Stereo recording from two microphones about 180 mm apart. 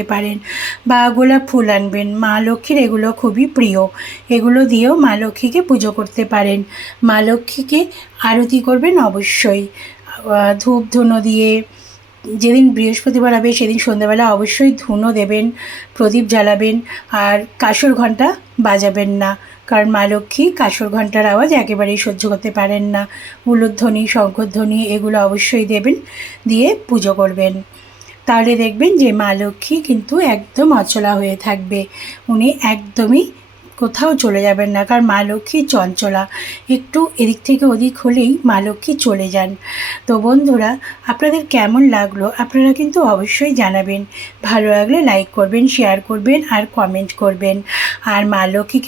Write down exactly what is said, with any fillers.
পারেন বা গোলাপ ফুল আনবেন। মা লক্ষ্মীর এগুলো খুবই প্রিয়, এগুলো দিয়েও মা লক্ষ্মীকে পুজো করতে পারেন। মা লক্ষ্মীকে আরতি করবেন অবশ্যই ধূপ ধুনো দিয়ে। যেদিন বৃহস্পতিবার হবে সেদিন সন্ধ্যাবেলা অবশ্যই ধুনো দেবেন, প্রদীপ জ্বালাবেন আর কাঁসর ঘণ্টা বাজাবেন না, কারণ মা লক্ষ্মী কাঁসর ঘণ্টার আওয়াজ একেবারেই সহ্য করতে পারেন না। উলুধ্বনি, শঙ্খধ্বনি এগুলো অবশ্যই দেবেন, দিয়ে পুজো করবেন। তাহলে দেখবেন যে মা লক্ষ্মী কিন্তু একদম অচলা হয়ে থাকবে, উনি একদমই কোথাও চলে যাবেন না, কারণ মা লক্ষ্মী চঞ্চলা, একটু এদিক থেকে ওদিক হলেই মা লক্ষ্মী চলে যান। তো বন্ধুরা, আপনাদের কেমন লাগলো আপনারা কিন্তু অবশ্যই জানাবেন। ভালো লাগলে লাইক করবেন, শেয়ার করবেন আর কমেন্ট করবেন। আর মা লক্ষ্মীকে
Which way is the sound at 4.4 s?
10° left (ahead or behind).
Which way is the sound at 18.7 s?
10° right (ahead or behind).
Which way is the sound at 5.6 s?
10° left (ahead or behind).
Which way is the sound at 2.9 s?
10° left (ahead or behind).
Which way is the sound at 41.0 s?
10° right (ahead or behind).